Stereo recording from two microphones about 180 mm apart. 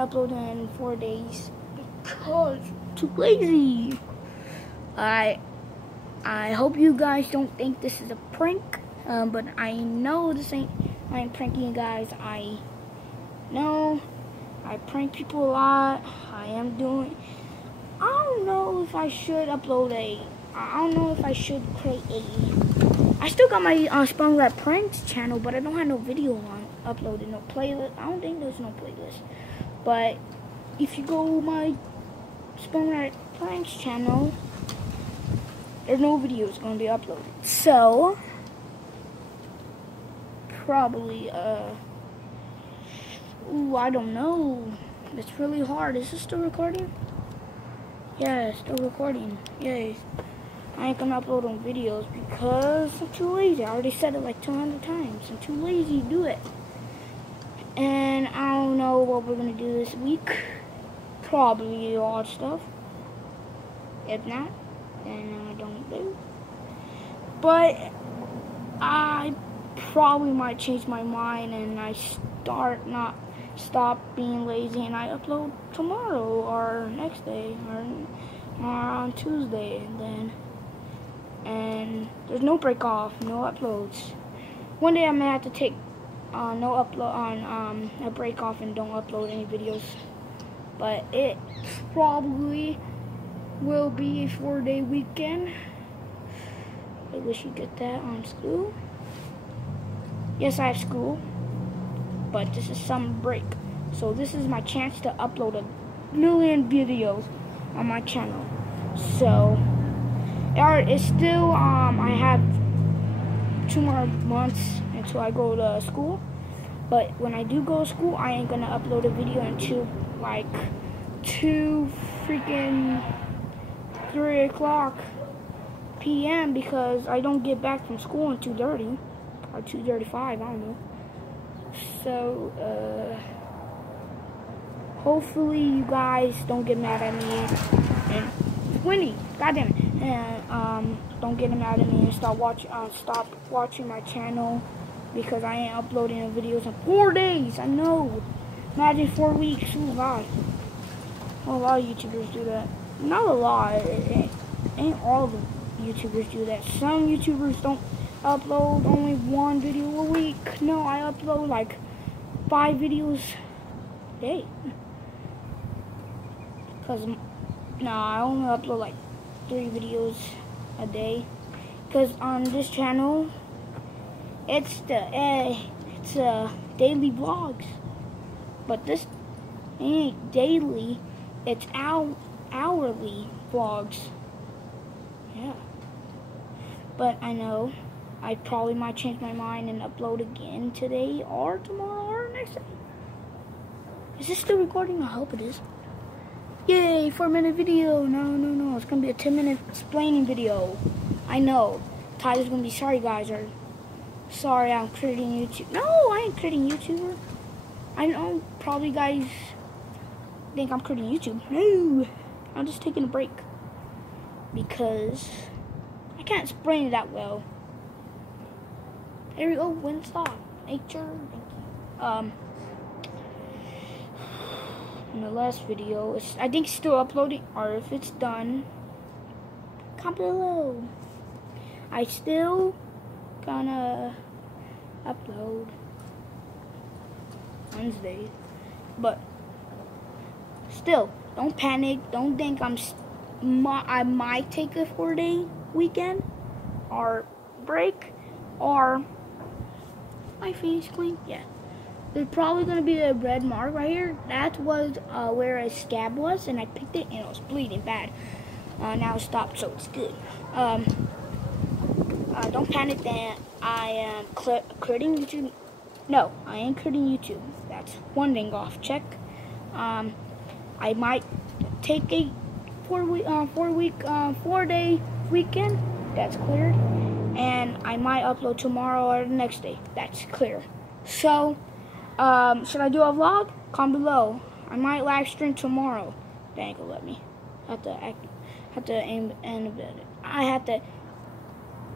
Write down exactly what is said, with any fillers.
Upload in four days because I'm too lazy. I I hope you guys don't think this is a prank, um, but I know this ain't. I ain't pranking you guys. I know I prank people a lot. I am doing. I don't know if I should upload a. I don't know if I should create a. I still got my uh, Spongrat Pranks channel, but I don't have no video on uploaded, no playlist. I don't think there's no playlist. But if you go to my Spongrat Pranks channel, there's no videos going to be uploaded. So probably, uh, ooh, I don't know. It's really hard. Is this still recording? Yeah, it's still recording. Yay. I ain't gonna upload on videos because I'm too lazy. I already said it like two hundred times. I'm too lazy to do it. And I don't know what we're gonna do this week. Probably a lot of stuff. If not, then I don't do. But I probably might change my mind and I start not stop being lazy and I upload tomorrow or next day or, or on Tuesday, and then and there's no break off, no uploads. One day I may have to take uh, no upload on um, a break off and don't upload any videos, but it probably will be a four day weekend. I wish you get that on school. Yes, I have school, but this is summer break, so this is my chance to upload a million videos on my channel. So it's still um I have two more months until I go to school, but when I do go to school, I ain't gonna upload a video until like two freaking three o'clock p m because I don't get back from school until two thirty or two thirty-five. I don't know. So uh, hopefully you guys don't get mad at me and Winnie, goddamn it, and um, don't get mad at me and stop watch, uh, stop watching my channel because I ain't uploading videos in four days. I know. Imagine four weeks. Oh God. Well, a lot of YouTubers do that. Not a lot. It ain't, ain't all the YouTubers do that. Some YouTubers don't upload only one video a week. No, I upload like five videos a day. Cause no, I only upload like three videos a day. Cause on this channel, it's the uh, it's uh, daily vlogs. But this ain't daily. It's hour hourly vlogs. Yeah. But I know I probably might change my mind and upload again today or tomorrow or next day. Is this still recording? I hope it is. Yay, four minute video. No, no, no. It's going to be a ten minute explaining video. I know. Tyler's going to be sorry, guys. Or sorry, I'm creating YouTube. No, I ain't creating YouTuber. I know probably guys think I'm creating YouTube. No. I'm just taking a break. Because I can't explain it that well. There we go, Windstop. Nature. Um, in the last video, it's, I think it's still uploading, or if it's done, comment below. I still gonna upload Wednesday, but still, don't panic. Don't think I'm. I might take a four-day weekend or break or. My face clean? Yeah. There's probably going to be a red mark right here. That was uh, where a scab was, and I picked it, and it was bleeding bad. Uh, now it stopped, so it's good. Um, uh, don't panic that I am quitting YouTube. No, I ain't quitting YouTube. That's one thing off. Check. Um, I might take a four week, uh, four week, uh, four day weekend. That's cleared. And I might upload tomorrow or the next day. That's clear. So, um, should I do a vlog? Comment below. I might live stream tomorrow. They ain't gonna let me. Have to act, have to aim and I have to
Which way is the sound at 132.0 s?
10° left (ahead or behind).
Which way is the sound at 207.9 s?
Centre (ahead or behind).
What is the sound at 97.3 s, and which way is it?
Speech, 5° left (ahead or behind).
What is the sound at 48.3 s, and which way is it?
A woman's voice, 5° left (ahead or behind).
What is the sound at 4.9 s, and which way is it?
A woman's voice, centre (ahead or behind).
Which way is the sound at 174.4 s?
5° left (ahead or behind).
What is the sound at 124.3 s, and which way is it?
Speech, 5° left (ahead or behind).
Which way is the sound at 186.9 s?
5° left (ahead or behind).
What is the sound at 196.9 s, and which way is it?
A woman's voice, 10° left (ahead or behind).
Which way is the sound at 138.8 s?
10° left (ahead or behind).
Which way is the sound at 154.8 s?
10° left (ahead or behind).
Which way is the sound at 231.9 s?
10° left (ahead or behind).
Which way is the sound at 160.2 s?
5° left (ahead or behind).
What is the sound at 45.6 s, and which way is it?
A woman's voice, 5° left (ahead or behind).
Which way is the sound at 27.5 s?
5° left (ahead or behind).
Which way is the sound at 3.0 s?
Centre (ahead or behind).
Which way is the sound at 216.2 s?
5° left (ahead or behind).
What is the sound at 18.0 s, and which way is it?
Speech, 10° left (ahead or behind).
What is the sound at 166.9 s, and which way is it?
A woman's voice, 10° left (ahead or behind).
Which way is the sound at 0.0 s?
5° left (ahead or behind).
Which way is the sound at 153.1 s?
5° left (ahead or behind).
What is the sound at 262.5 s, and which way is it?
Speech, centre (ahead or behind).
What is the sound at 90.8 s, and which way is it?
Speech, 10° left (ahead or behind).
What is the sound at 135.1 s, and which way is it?
Speech, 10° left (ahead or behind).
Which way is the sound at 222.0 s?
Centre (ahead or behind).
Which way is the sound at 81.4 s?
5° left (ahead or behind).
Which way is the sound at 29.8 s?
5° left (ahead or behind).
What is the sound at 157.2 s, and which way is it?
A woman's voice, 10° left (ahead or behind).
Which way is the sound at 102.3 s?
5° left (ahead or behind).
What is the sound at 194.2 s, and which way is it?
A woman's voice, 5° left (ahead or behind).